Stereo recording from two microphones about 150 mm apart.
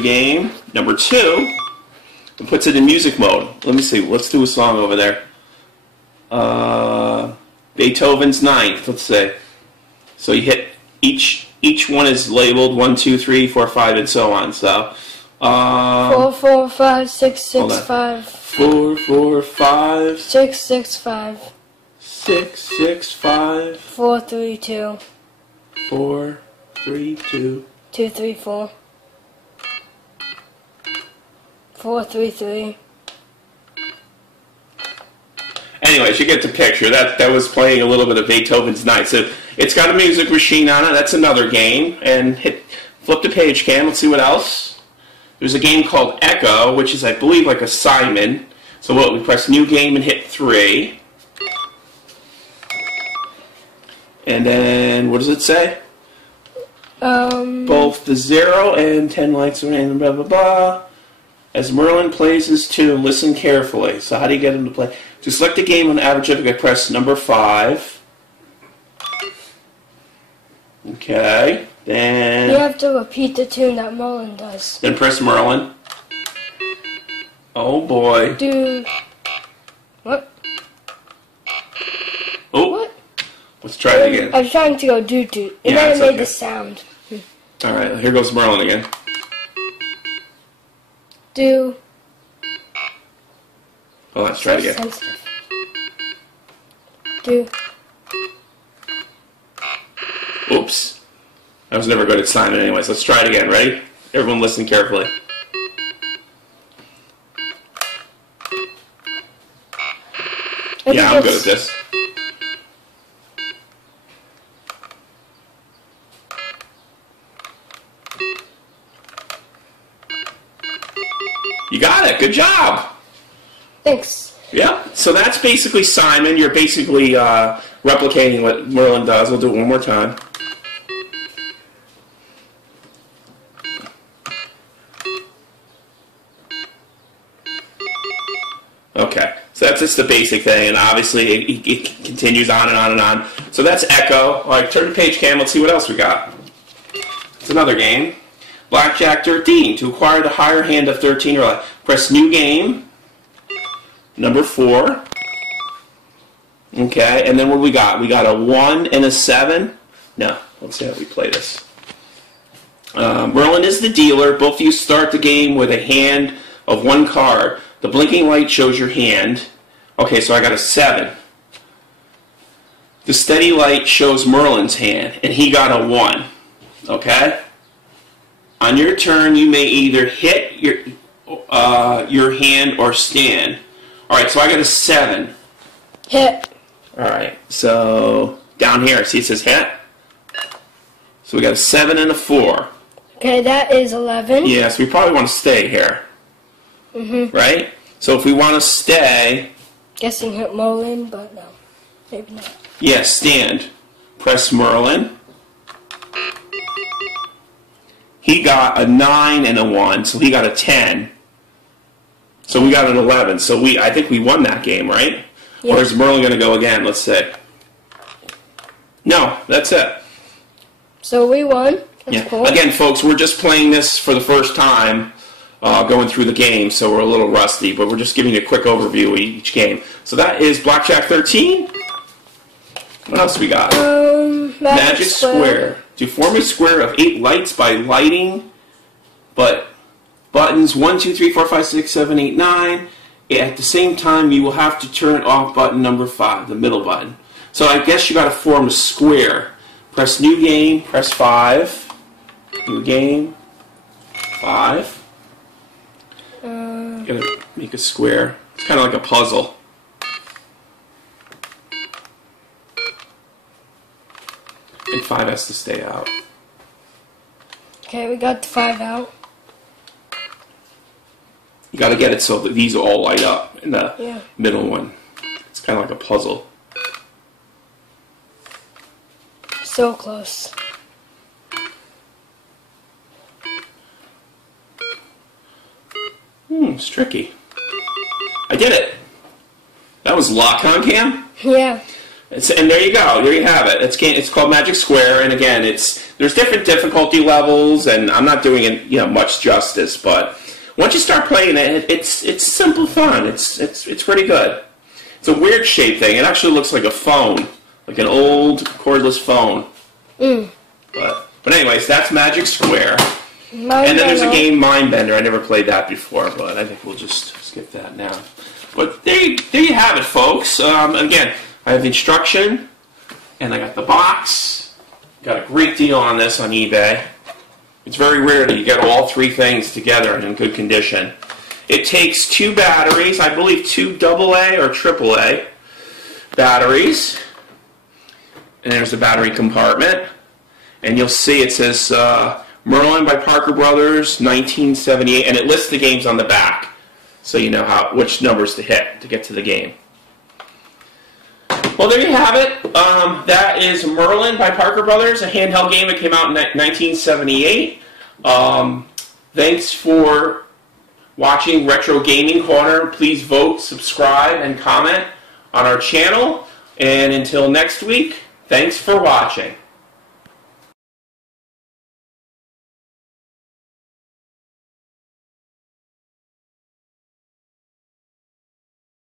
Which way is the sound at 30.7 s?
45° left (ahead or behind).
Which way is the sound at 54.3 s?
55° left (ahead or behind).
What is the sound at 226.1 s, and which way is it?
Speech, 65° left (ahead or behind).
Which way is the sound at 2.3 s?
60° left (ahead or behind).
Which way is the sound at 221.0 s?
Centre (ahead or behind).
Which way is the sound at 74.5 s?
45° left (ahead or behind).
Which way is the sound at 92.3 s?
10° left (ahead or behind).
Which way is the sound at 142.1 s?
55° left (ahead or behind).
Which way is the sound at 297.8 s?
65° left (ahead or behind).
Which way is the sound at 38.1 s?
50° left (ahead or behind).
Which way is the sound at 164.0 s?
45° left (ahead or behind).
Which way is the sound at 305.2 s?
65° left (ahead or behind).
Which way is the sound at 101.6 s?
55° left (ahead or behind).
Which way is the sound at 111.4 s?
Centre (ahead or behind).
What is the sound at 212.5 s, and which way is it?
A man's voice, 65° left (ahead or behind).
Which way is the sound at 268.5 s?
10° left (ahead or behind).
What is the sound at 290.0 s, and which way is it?
Speech, 55° left (ahead or behind).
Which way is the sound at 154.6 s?
65° left (ahead or behind).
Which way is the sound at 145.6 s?
60° left (ahead or behind).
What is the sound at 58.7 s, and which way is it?
Speech, 55° left (ahead or behind).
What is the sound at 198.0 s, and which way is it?
Speech, 70° left (ahead or behind).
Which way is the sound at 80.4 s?
45° left (ahead or behind).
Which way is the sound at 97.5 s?
15° left (ahead or behind).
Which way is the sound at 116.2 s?
5° left (ahead or behind).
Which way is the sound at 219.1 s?
70° left (ahead or behind).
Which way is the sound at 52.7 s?
5° left (ahead or behind).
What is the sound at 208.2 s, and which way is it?
A man's voice, 55° left (ahead or behind).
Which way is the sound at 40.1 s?
60° left (ahead or behind).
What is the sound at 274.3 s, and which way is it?
Speech, 50° left (ahead or behind).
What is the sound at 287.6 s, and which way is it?
Music, 15° left (ahead or behind).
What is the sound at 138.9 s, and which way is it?
Speech, 60° left (ahead or behind).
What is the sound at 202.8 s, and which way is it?
Speech, 50° left (ahead or behind).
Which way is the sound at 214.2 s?
60° left (ahead or behind).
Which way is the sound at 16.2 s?
5° right (ahead or behind).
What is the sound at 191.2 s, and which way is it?
A man's voice, 65° left (ahead or behind).